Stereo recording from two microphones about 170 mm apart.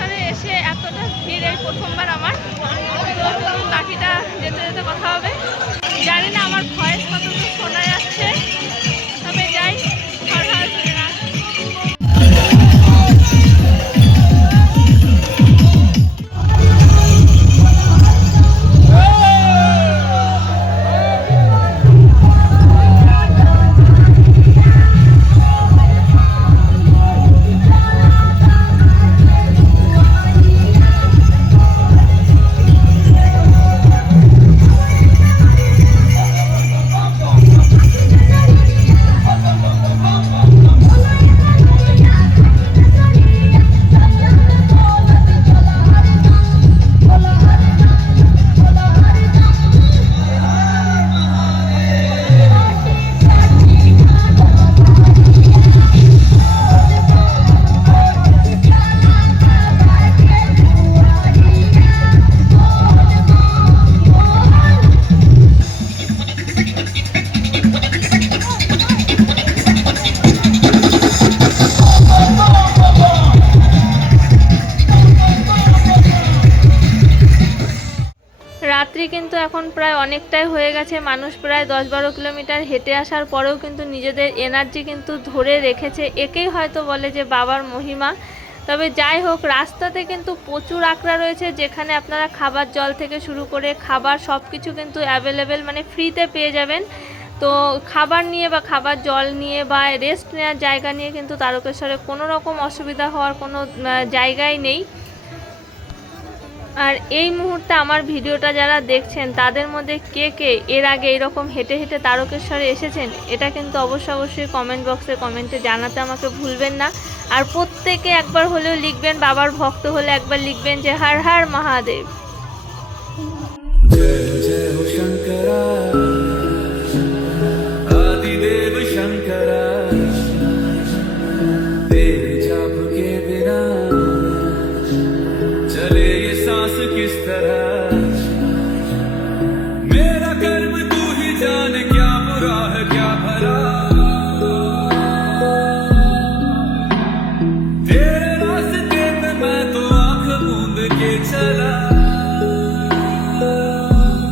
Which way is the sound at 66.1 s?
90° right.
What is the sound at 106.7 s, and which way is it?
A woman's voice, 5° left (ahead or behind).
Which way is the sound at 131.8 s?
Centre (ahead or behind).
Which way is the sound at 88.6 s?
Centre (ahead or behind).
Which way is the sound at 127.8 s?
Centre (ahead or behind).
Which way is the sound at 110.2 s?
5° left (ahead or behind).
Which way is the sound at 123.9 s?
Centre (ahead or behind).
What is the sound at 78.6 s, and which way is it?
A woman's voice, 5° left (ahead or behind).